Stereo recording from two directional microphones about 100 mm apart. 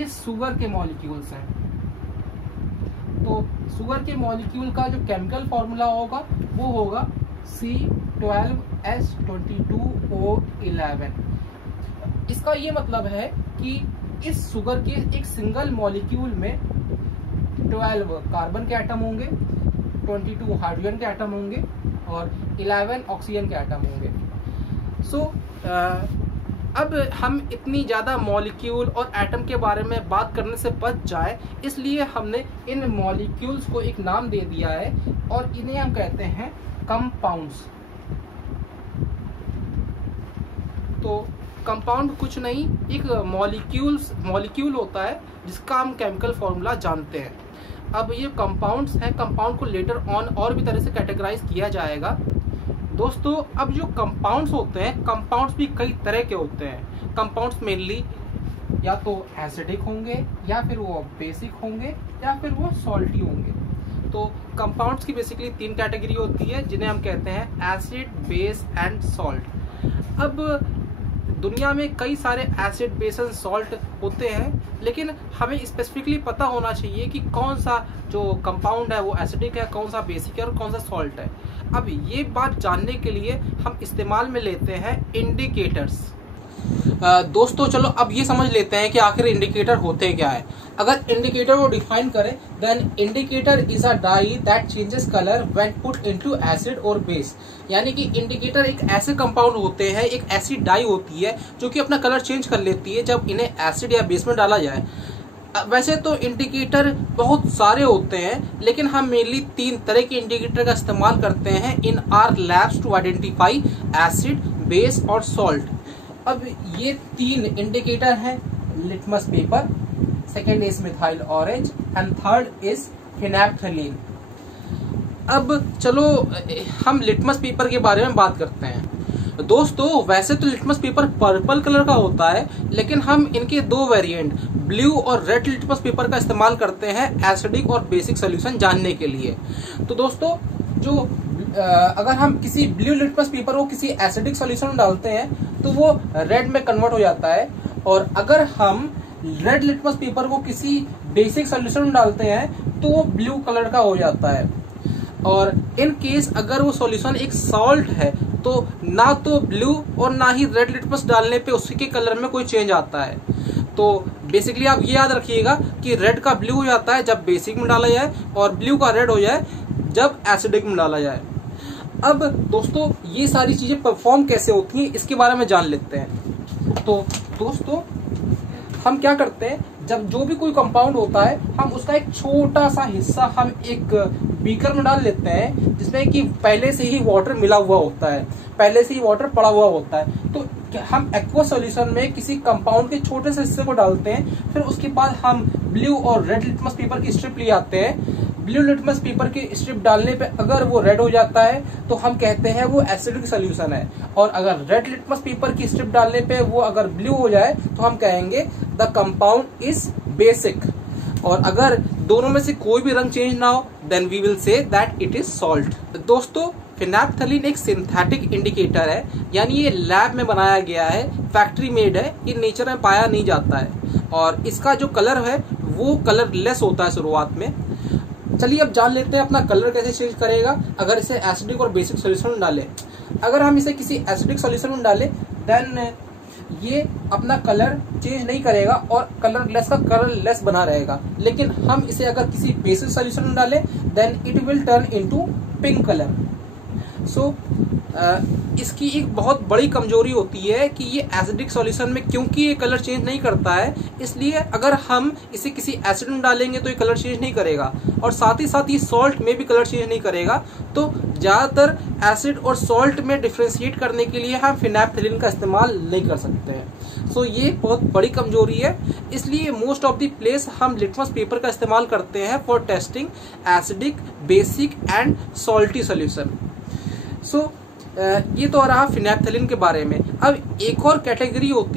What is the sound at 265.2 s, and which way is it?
Speech, 25° right (ahead or behind).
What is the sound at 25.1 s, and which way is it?
Speech, 35° left (ahead or behind).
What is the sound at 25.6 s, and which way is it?
Speech, 20° left (ahead or behind).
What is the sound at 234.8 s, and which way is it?
A woman's voice, 35° right (ahead or behind).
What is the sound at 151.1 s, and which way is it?
A woman's voice, 20° right (ahead or behind).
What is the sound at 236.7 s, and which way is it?
A woman's voice, 40° right (ahead or behind).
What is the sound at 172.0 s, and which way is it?
Speech, 30° right (ahead or behind).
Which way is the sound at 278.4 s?
10° right (ahead or behind).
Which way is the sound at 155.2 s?
40° right (ahead or behind).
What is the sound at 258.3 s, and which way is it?
Speech, centre (ahead or behind).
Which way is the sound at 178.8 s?
20° right (ahead or behind).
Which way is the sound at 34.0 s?
45° left (ahead or behind).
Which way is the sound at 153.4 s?
15° right (ahead or behind).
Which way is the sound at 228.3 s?
40° right (ahead or behind).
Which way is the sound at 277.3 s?
20° right (ahead or behind).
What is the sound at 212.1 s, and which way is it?
A woman's voice, centre (ahead or behind).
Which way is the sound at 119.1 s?
25° right (ahead or behind).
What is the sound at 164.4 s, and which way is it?
A man's voice, centre (ahead or behind).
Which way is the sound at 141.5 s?
40° right (ahead or behind).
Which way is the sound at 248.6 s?
Centre (ahead or behind).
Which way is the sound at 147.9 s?
35° right (ahead or behind).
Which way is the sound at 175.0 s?
10° right (ahead or behind).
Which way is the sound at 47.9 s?
5° right (ahead or behind).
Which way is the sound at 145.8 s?
5° right (ahead or behind).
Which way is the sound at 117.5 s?
55° right (ahead or behind).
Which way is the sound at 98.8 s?
15° right (ahead or behind).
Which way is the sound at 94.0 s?
45° right (ahead or behind).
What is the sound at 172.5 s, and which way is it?
Speech, 50° right (ahead or behind).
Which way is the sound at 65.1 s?
5° right (ahead or behind).